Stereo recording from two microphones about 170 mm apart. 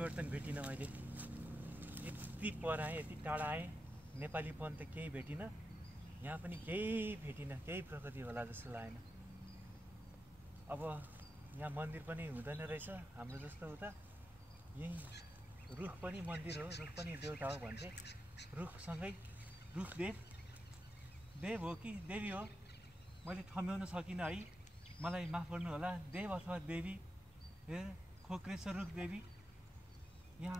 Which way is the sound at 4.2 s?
10° right (ahead or behind).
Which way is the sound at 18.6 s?
10° right (ahead or behind).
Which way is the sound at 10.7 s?
10° right (ahead or behind).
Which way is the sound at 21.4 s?
5° right (ahead or behind).